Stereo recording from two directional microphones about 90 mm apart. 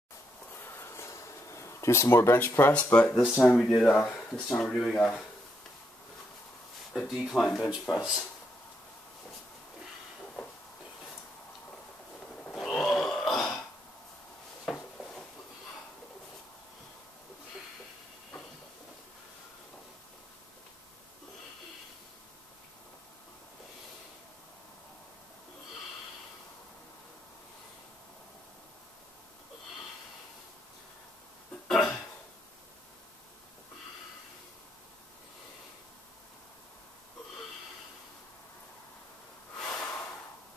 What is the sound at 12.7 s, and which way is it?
Burping, centre (ahead or behind).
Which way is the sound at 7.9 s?
25° left (ahead or behind).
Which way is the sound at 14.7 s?
Centre (ahead or behind).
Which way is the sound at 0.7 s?
30° left (ahead or behind).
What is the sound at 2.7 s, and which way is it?
Speech, 15° left (ahead or behind).